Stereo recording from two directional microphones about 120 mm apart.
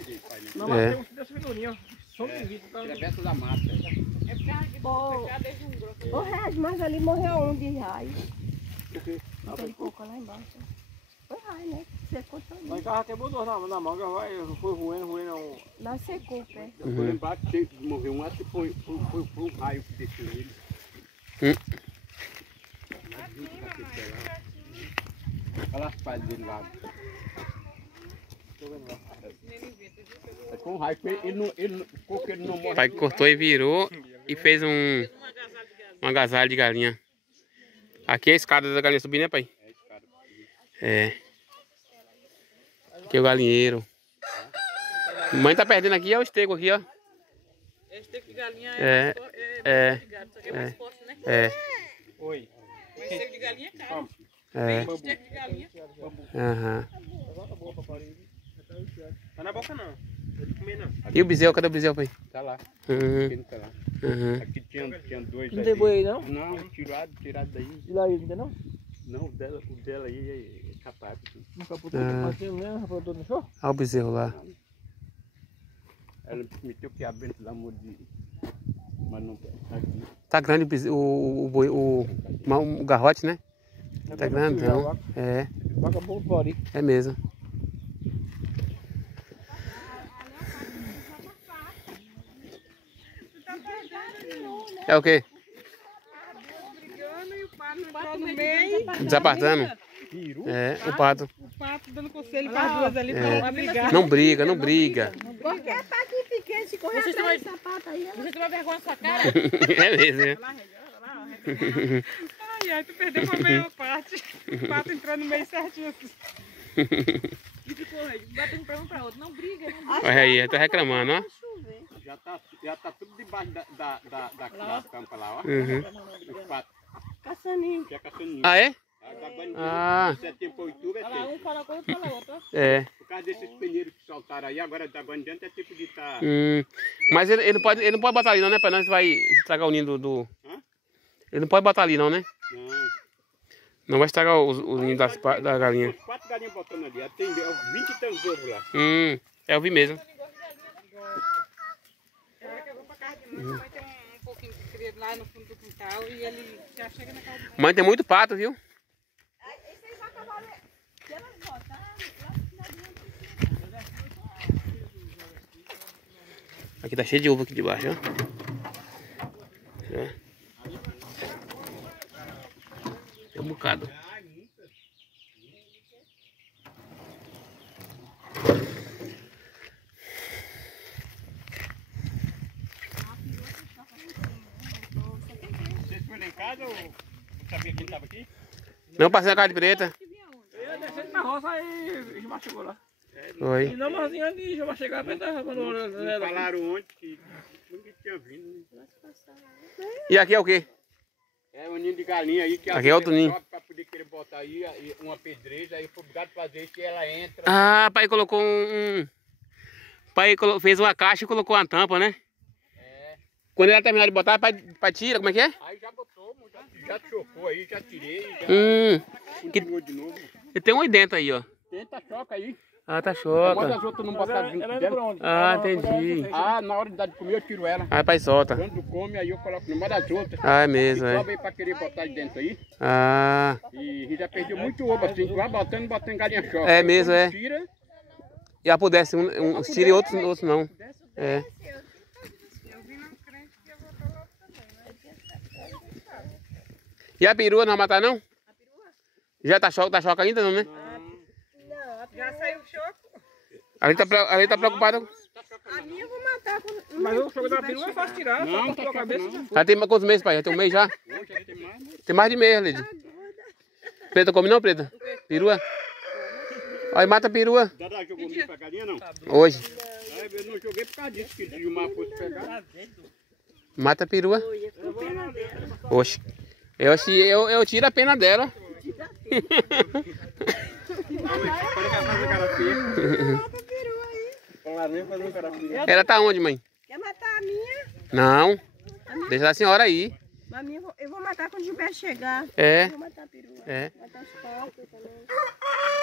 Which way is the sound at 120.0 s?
10° right (ahead or behind).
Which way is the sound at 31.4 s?
55° left (ahead or behind).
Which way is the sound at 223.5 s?
20° left (ahead or behind).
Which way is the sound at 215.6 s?
60° left (ahead or behind).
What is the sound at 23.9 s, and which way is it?
Speech, 20° right (ahead or behind).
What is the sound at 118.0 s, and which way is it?
Speech, 40° left (ahead or behind).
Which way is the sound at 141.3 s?
50° right (ahead or behind).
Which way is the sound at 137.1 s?
35° right (ahead or behind).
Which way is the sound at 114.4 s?
15° right (ahead or behind).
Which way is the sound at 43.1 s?
35° right (ahead or behind).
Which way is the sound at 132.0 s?
55° left (ahead or behind).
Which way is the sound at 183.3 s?
15° right (ahead or behind).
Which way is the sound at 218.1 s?
50° left (ahead or behind).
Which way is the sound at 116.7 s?
15° right (ahead or behind).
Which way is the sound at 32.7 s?
25° right (ahead or behind).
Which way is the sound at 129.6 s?
40° right (ahead or behind).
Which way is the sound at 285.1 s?
45° left (ahead or behind).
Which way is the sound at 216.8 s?
40° left (ahead or behind).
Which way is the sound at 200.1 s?
25° right (ahead or behind).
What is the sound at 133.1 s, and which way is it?
Speech, 30° left (ahead or behind).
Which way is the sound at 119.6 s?
55° left (ahead or behind).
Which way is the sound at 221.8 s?
5° left (ahead or behind).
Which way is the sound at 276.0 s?
45° right (ahead or behind).